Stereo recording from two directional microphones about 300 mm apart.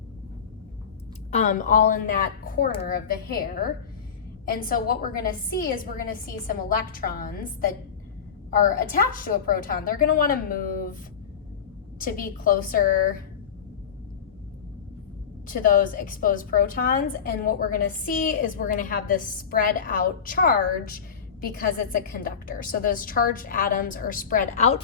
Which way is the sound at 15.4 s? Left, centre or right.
Left.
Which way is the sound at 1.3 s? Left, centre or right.
Left.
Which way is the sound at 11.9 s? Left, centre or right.
Left.